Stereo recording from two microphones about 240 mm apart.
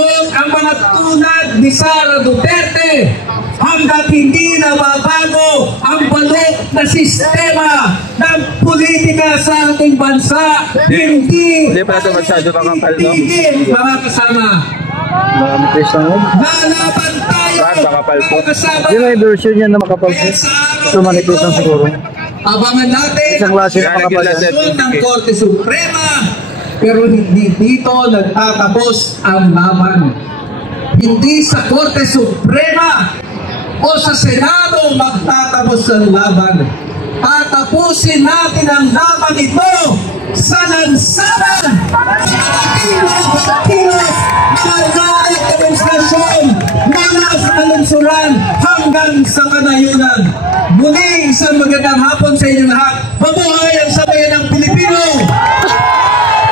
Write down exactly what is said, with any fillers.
ang mga tulad ni Sara Duterte hanggat hindi nababago ang balok na sistema ng politika sa ating bansa, hindi titigil, mga kasama. Lalaban tayo, mga kasama. Yung may version yan na makapal po. Ito manipis lang siguro. Abangan natin isang klase na makapal ng Korte Suprema, pero hindi dito nagtatapos ang laban. Hindi sa Korte Suprema o sa Senado magtatapos ang laban. Tatapusin natin ang laban ito sa lansangan, sa kilos-kilos, mga demonstrasyon, mga alunsuran hanggang sa kanayunan. Muli, isang magandang hapon sa inyo lahat. Mabuhay ang sabayan ng Pilipino!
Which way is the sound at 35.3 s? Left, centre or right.
Left.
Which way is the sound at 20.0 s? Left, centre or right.
Left.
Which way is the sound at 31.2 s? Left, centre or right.
Left.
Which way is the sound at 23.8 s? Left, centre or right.
Left.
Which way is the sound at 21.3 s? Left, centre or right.
Left.